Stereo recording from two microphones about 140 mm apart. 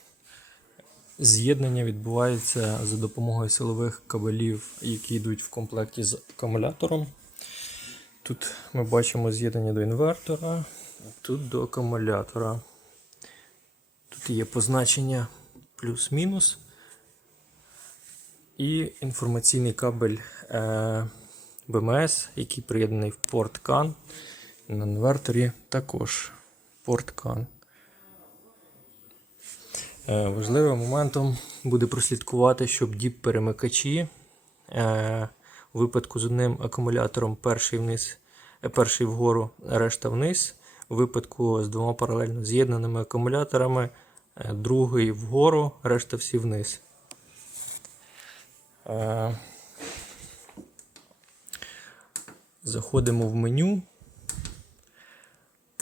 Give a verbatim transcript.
З'єднання відбувається за допомогою силових кабелів, які йдуть в комплекті з акумулятором. Тут ми бачимо з'єднання до інвертора, тут до акумулятора. Тут є позначення плюс-мінус і інформаційний кабель бі ем ес, який приєднаний в порт кан. На інверторі також порт кан. Важливим моментом буде прослідкувати, щоб діп-перемикачі у випадку з одним акумулятором перший вниз, перший вгору, решта вниз. У випадку з двома паралельно з'єднаними акумуляторами другий вгору, решта всі вниз. Заходимо в меню.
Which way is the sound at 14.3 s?
25° left (ahead or behind).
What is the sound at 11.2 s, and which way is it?
Speech, 25° left (ahead or behind).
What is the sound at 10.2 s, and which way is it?
Speech, 45° left (ahead or behind).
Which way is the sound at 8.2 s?
25° left (ahead or behind).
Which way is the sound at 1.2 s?
20° left (ahead or behind).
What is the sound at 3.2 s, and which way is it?
Speech, 25° left (ahead or behind).